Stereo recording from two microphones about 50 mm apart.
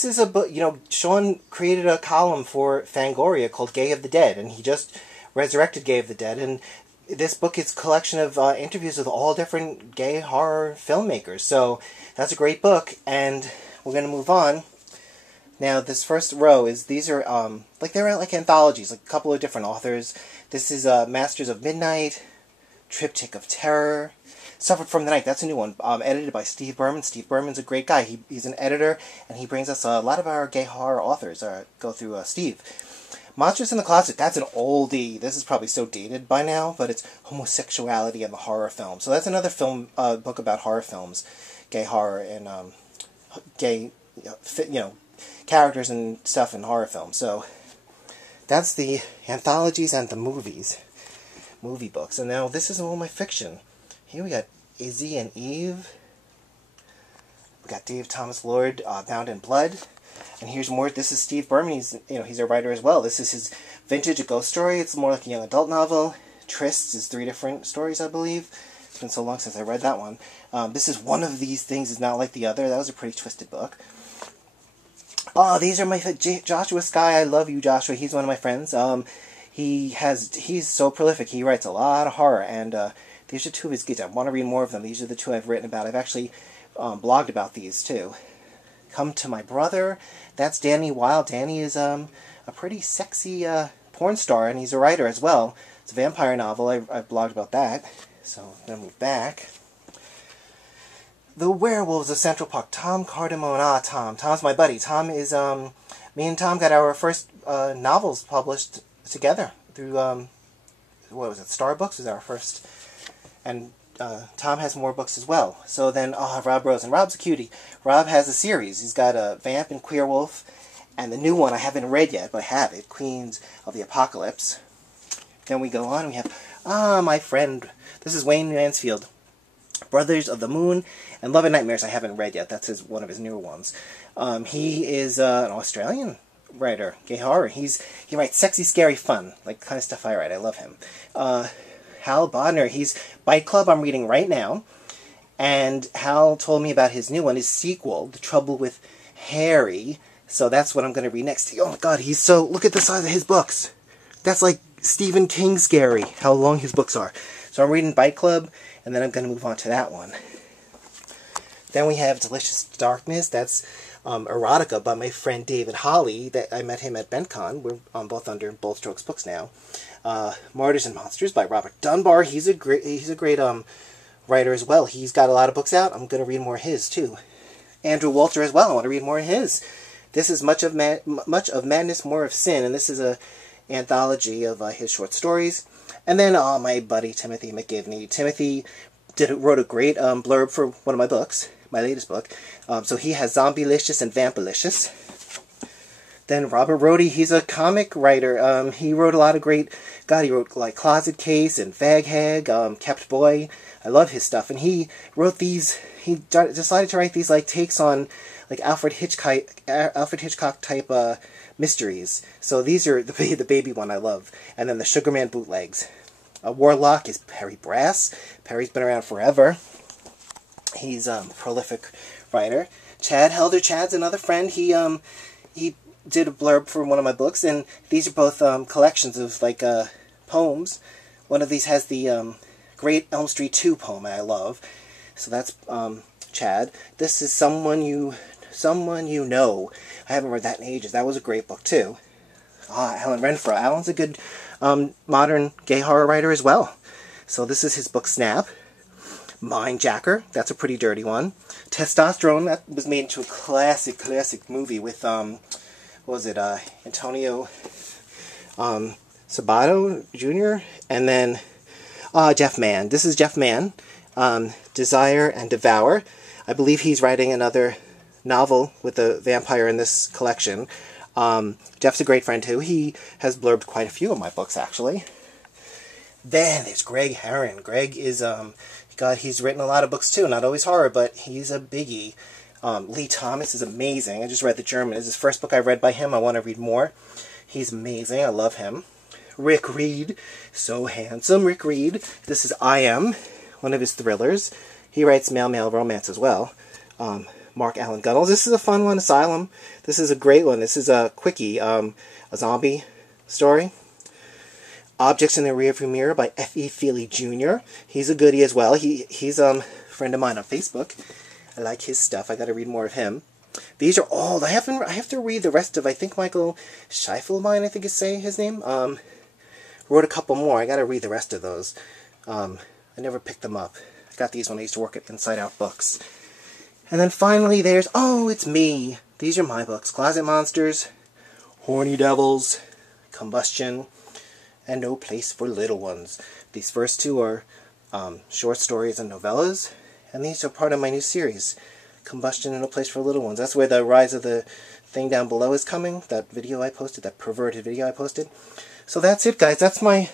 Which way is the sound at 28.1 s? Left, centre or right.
Right.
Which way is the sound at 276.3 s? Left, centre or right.
Right.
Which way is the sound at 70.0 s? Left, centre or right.
Centre.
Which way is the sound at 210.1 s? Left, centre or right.
Right.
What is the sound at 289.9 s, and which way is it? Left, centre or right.
Speech, right.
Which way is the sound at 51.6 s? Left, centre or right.
Right.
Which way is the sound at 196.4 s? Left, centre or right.
Right.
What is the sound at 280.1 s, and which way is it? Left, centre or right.
Speech, right.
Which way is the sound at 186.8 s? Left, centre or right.
Right.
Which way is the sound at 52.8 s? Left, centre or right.
Right.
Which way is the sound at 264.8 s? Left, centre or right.
Centre.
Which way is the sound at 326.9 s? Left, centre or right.
Right.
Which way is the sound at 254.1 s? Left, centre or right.
Right.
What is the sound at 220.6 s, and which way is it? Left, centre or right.
Speech, right.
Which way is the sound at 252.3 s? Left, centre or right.
Right.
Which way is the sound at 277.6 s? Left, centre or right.
Right.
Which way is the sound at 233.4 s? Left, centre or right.
Right.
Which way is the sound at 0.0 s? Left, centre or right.
Centre.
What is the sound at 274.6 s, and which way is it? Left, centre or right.
Speech, right.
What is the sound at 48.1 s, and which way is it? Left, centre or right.
Speech, right.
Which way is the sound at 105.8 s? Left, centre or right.
Right.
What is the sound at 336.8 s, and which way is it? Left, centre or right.
Speech, right.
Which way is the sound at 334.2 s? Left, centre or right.
Centre.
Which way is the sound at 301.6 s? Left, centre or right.
Right.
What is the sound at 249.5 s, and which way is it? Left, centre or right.
Speech, centre.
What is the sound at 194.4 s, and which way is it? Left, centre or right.
Speech, right.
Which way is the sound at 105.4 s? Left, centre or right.
Centre.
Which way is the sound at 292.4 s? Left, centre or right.
Right.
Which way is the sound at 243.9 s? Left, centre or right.
Right.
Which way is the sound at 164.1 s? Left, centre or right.
Centre.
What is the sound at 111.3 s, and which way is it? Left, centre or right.
Speech, right.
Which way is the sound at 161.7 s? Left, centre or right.
Right.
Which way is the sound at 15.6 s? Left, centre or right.
Centre.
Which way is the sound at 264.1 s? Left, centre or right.
Right.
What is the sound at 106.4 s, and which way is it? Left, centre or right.
Speech, centre.